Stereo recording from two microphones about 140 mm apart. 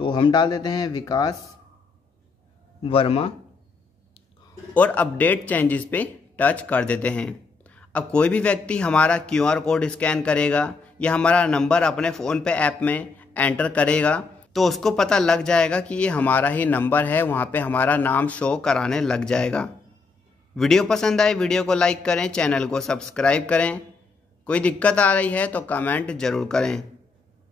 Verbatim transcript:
तो हम डाल देते हैं विकास वर्मा और अपडेट चेंजेस पे टच कर देते हैं। अब कोई भी व्यक्ति हमारा क्यू आर कोड स्कैन करेगा या हमारा नंबर अपने फ़ोन पे ऐप में एंटर करेगा तो उसको पता लग जाएगा कि ये हमारा ही नंबर है, वहाँ पे हमारा नाम शो कराने लग जाएगा। वीडियो पसंद आए वीडियो को लाइक करें, चैनल को सब्सक्राइब करें। कोई दिक्कत आ रही है तो कमेंट ज़रूर करें।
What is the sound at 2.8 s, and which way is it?
Speech, 45° left (ahead or behind).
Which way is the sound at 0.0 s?
35° left (ahead or behind).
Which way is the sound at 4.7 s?
10° left (ahead or behind).